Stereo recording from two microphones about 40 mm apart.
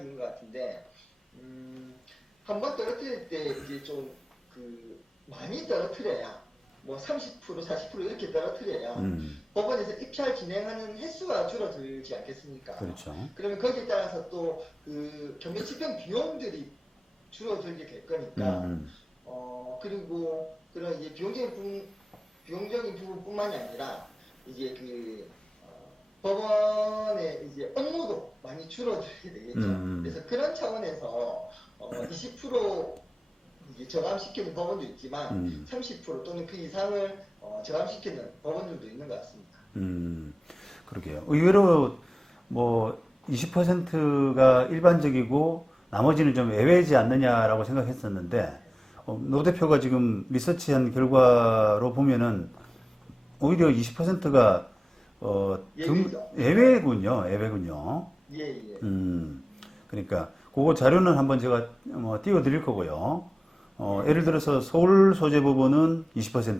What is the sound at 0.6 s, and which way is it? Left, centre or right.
Speech, centre.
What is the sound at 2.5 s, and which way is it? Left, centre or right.
Speech, centre.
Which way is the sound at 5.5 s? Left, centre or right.
Centre.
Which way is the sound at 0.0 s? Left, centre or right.
Centre.